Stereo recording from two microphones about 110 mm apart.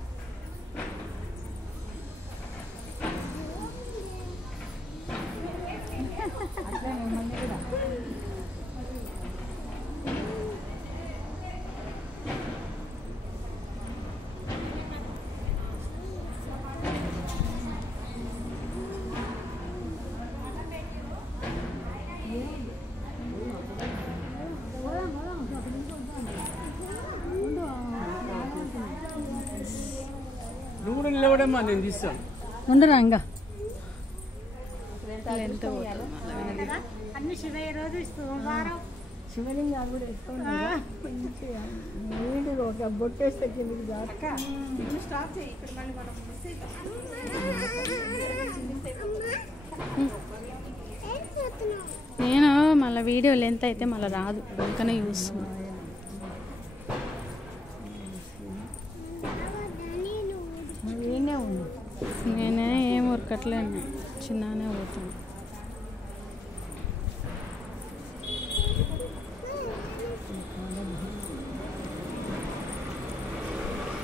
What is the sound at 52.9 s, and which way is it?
A woman's voice, 20° left (ahead or behind).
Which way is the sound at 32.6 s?
65° left (ahead or behind).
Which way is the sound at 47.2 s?
20° left (ahead or behind).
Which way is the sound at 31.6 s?
15° left (ahead or behind).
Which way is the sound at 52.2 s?
5° left (ahead or behind).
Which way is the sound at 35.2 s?
5° right (ahead or behind).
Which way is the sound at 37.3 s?
Centre (ahead or behind).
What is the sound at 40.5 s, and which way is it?
A woman's voice, 5° left (ahead or behind).